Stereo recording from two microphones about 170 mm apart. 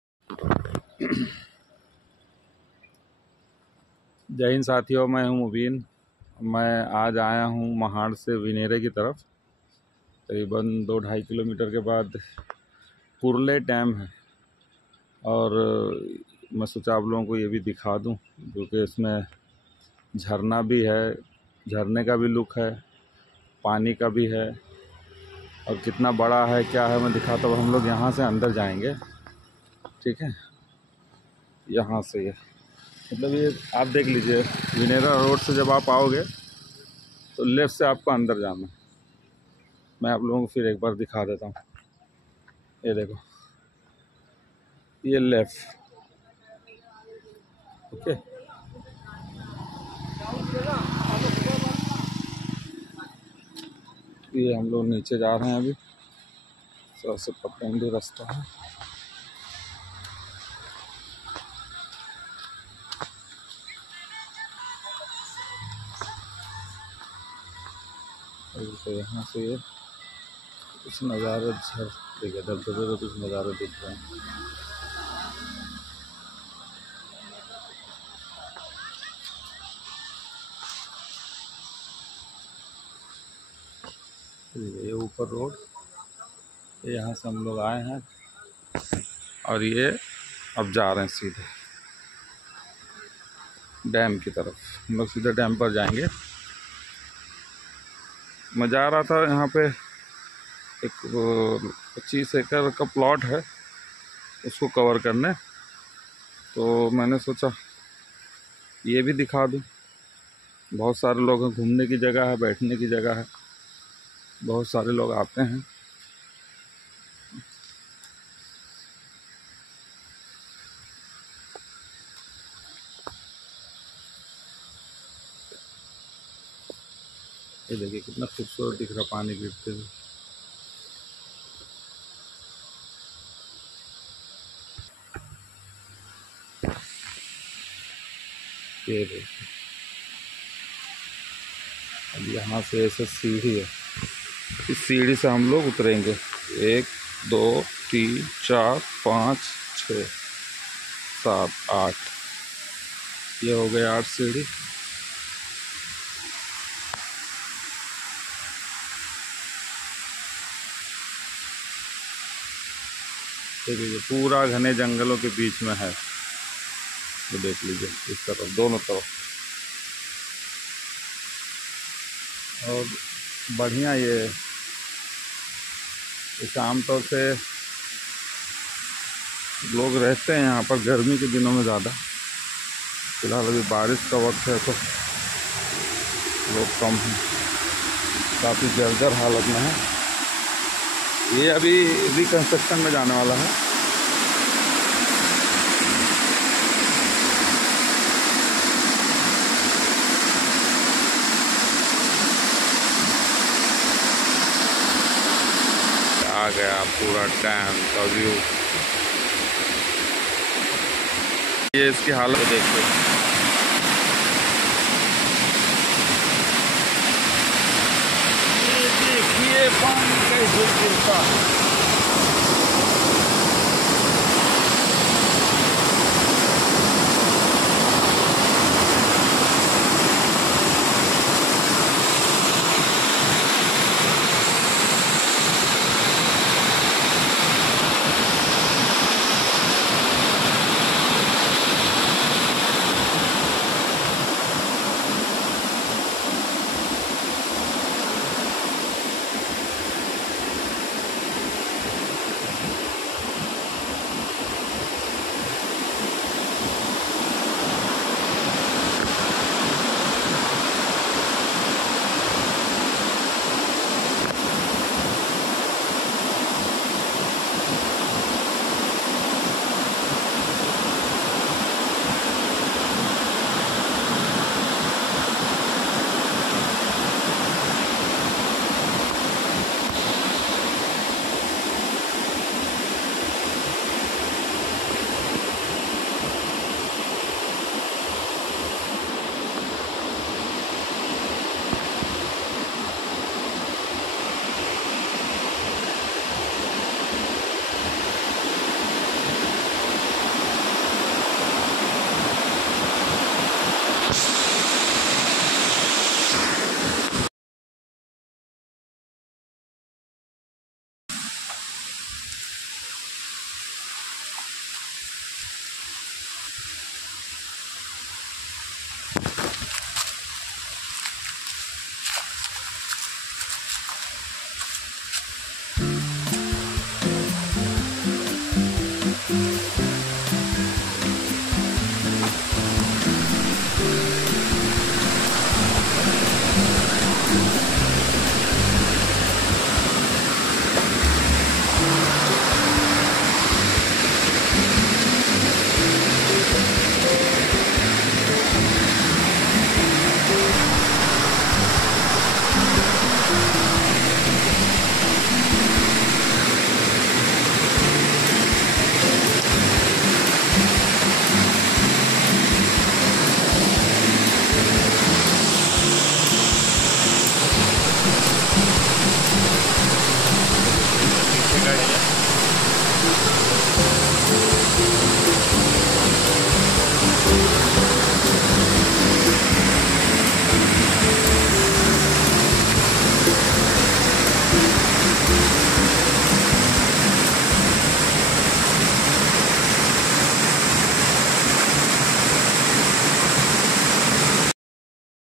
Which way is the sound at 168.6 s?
20° left (ahead or behind).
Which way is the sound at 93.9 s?
20° left (ahead or behind).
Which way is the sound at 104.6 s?
15° left (ahead or behind).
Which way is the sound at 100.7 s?
15° left (ahead or behind).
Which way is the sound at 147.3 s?
Centre (ahead or behind).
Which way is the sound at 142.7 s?
20° left (ahead or behind).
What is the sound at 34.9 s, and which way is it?
Speech, 20° left (ahead or behind).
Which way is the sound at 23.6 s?
20° left (ahead or behind).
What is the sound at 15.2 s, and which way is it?
Speech, 30° left (ahead or behind).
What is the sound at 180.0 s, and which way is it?
Speech, centre (ahead or behind).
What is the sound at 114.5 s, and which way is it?
Speech, 20° left (ahead or behind).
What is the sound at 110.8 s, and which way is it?
Speech, 15° left (ahead or behind).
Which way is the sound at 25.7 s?
25° left (ahead or behind).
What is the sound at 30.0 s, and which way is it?
Speech, 15° left (ahead or behind).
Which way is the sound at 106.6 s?
20° left (ahead or behind).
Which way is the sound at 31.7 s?
20° left (ahead or behind).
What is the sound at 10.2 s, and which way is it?
Speech, 25° left (ahead or behind).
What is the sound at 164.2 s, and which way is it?
Speech, 5° left (ahead or behind).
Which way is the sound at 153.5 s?
Centre (ahead or behind).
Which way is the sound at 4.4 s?
15° left (ahead or behind).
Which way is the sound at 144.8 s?
15° right (ahead or behind).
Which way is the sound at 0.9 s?
20° left (ahead or behind).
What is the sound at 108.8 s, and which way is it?
Speech, 15° left (ahead or behind).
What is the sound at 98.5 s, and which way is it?
Speech, 15° left (ahead or behind).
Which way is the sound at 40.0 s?
15° left (ahead or behind).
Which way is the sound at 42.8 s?
15° left (ahead or behind).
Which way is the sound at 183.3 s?
20° left (ahead or behind).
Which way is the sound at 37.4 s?
15° left (ahead or behind).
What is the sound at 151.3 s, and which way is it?
Speech, centre (ahead or behind).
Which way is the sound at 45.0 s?
10° left (ahead or behind).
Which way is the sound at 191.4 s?
20° left (ahead or behind).